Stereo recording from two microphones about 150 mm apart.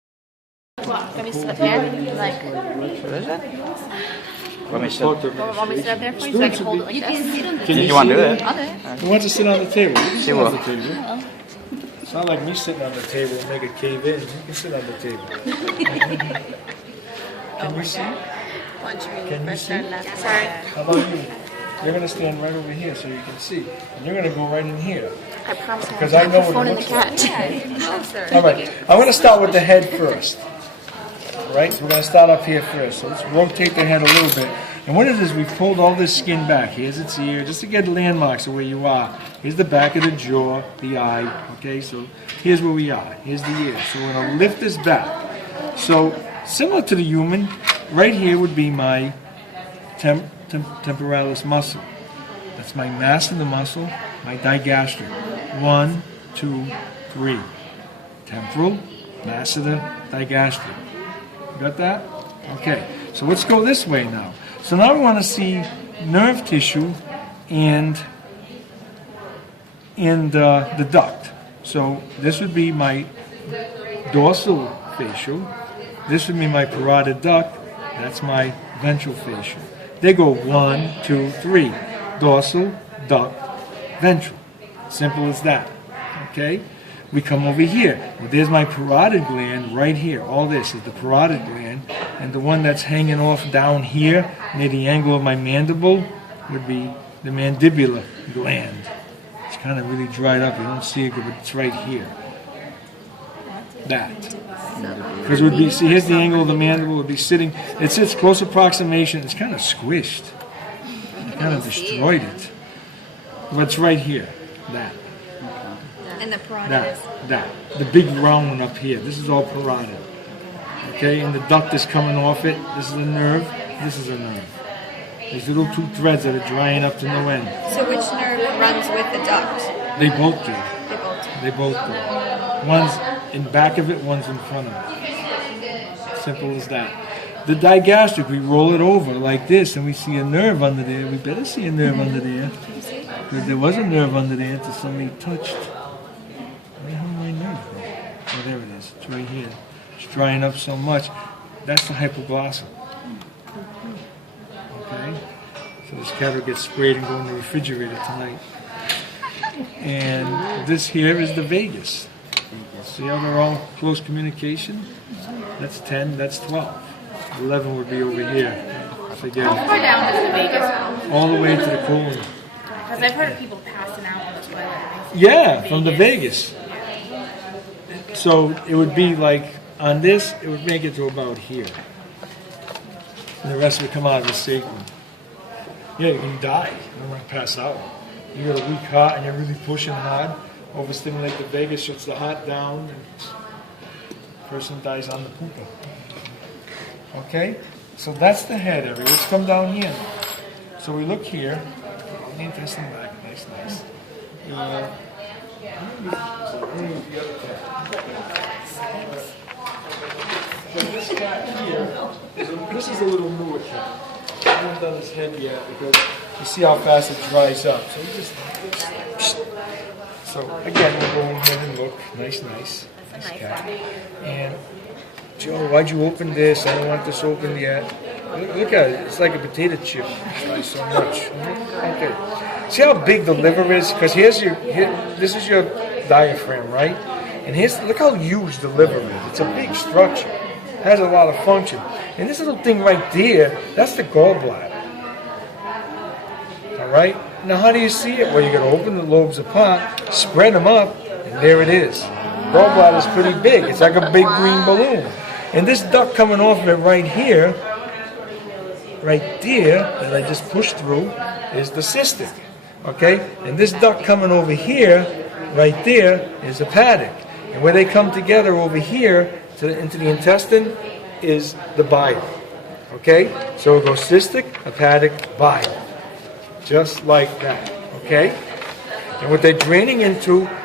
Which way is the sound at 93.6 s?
65° left (ahead or behind).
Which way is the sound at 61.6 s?
90° left.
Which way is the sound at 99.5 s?
65° left (ahead or behind).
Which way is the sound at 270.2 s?
90° left.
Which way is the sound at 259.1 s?
75° left (ahead or behind).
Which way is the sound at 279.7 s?
90° left.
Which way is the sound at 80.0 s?
65° left (ahead or behind).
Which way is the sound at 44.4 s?
70° left (ahead or behind).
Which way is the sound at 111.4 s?
70° left (ahead or behind).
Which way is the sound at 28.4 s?
75° left (ahead or behind).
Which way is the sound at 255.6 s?
90° left.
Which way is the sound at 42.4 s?
65° left (ahead or behind).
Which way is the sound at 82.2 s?
65° left (ahead or behind).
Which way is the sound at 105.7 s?
65° left (ahead or behind).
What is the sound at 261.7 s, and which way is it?
Speech, 90° left.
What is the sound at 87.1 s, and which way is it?
A man's voice, 65° left (ahead or behind).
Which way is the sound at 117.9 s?
65° left (ahead or behind).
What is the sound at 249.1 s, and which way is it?
A man's voice, 90° left.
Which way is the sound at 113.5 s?
65° left (ahead or behind).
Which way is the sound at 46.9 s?
75° left (ahead or behind).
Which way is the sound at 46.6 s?
65° left (ahead or behind).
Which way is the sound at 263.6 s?
80° left.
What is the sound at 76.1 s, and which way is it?
A man's voice, 65° left (ahead or behind).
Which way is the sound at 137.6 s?
60° left (ahead or behind).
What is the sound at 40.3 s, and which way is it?
Speech, 55° left (ahead or behind).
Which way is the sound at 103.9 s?
70° left (ahead or behind).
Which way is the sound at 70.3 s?
65° left (ahead or behind).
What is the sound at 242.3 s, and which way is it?
Speech, 90° left.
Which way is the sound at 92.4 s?
70° left (ahead or behind).